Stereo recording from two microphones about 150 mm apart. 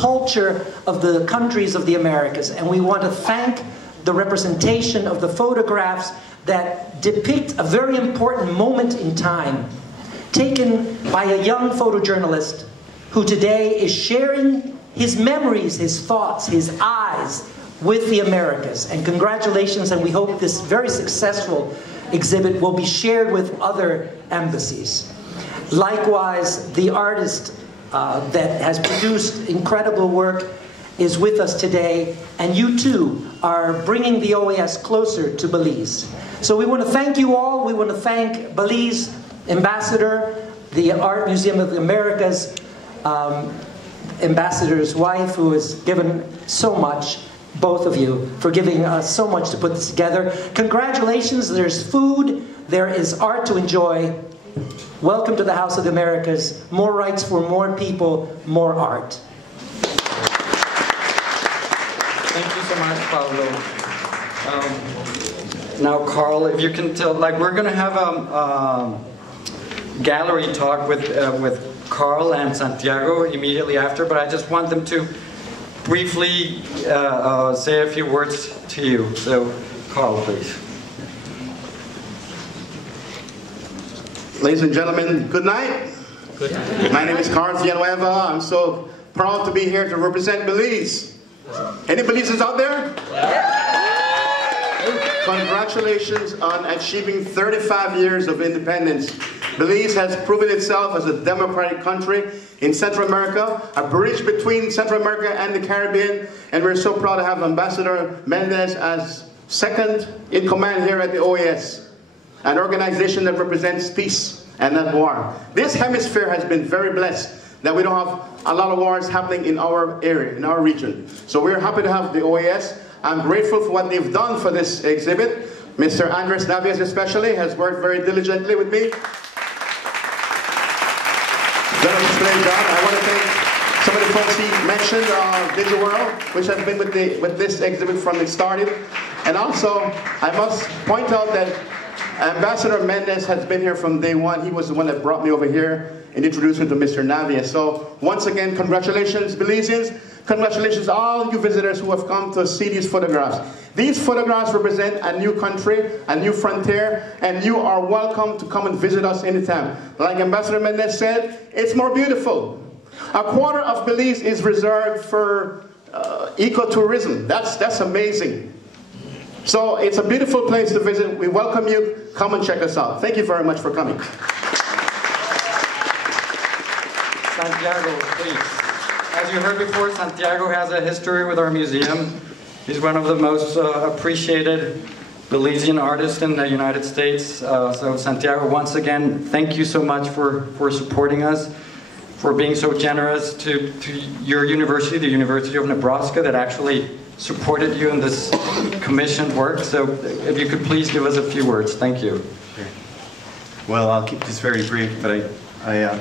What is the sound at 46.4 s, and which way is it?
A man's voice, centre (ahead or behind).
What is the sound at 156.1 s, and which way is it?
A man's voice, 5° right (ahead or behind).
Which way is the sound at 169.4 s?
5° right (ahead or behind).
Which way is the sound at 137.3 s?
5° right (ahead or behind).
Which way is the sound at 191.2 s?
Centre (ahead or behind).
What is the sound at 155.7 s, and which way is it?
A man's voice, 25° right (ahead or behind).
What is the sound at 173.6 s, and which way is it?
Speech, 25° right (ahead or behind).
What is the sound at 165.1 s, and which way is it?
Speech, 25° right (ahead or behind).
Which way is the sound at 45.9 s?
20° right (ahead or behind).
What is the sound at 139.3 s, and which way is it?
A man's voice, 5° right (ahead or behind).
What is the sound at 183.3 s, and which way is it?
A man's voice, 5° right (ahead or behind).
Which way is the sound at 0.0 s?
5° right (ahead or behind).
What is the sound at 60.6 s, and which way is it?
Applause, 5° left (ahead or behind).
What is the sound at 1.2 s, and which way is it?
A man's voice, centre (ahead or behind).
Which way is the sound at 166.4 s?
5° right (ahead or behind).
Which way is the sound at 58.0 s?
45° right (ahead or behind).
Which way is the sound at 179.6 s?
Centre (ahead or behind).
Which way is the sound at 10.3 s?
5° right (ahead or behind).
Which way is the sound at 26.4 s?
5° right (ahead or behind).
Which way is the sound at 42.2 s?
5° right (ahead or behind).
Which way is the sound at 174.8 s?
Centre (ahead or behind).